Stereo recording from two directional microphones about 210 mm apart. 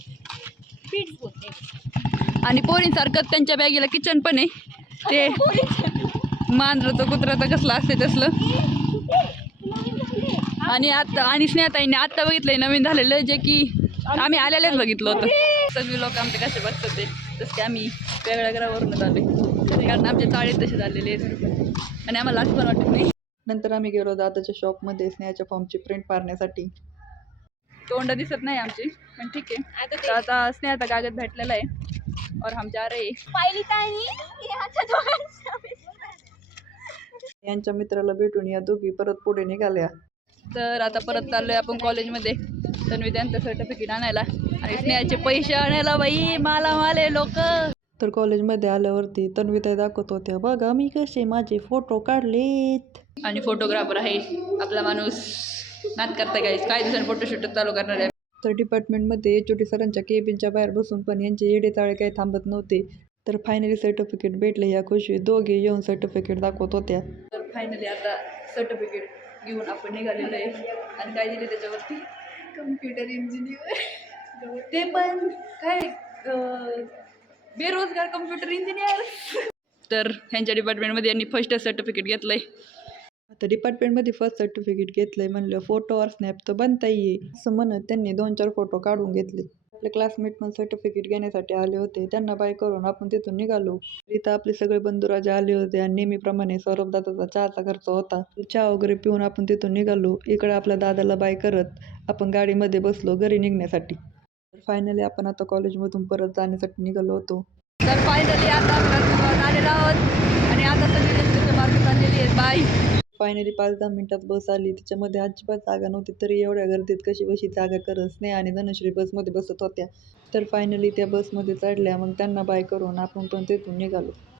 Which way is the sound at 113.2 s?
45° right (ahead or behind).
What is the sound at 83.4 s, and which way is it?
Speech, 45° right (ahead or behind).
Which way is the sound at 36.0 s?
55° left (ahead or behind).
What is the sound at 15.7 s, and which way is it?
Speech, centre (ahead or behind).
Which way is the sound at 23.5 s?
45° right (ahead or behind).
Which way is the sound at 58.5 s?
40° right (ahead or behind).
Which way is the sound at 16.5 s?
55° left (ahead or behind).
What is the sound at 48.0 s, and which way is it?
Speech, 35° right (ahead or behind).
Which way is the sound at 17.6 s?
5° right (ahead or behind).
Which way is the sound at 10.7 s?
20° left (ahead or behind).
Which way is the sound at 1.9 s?
40° left (ahead or behind).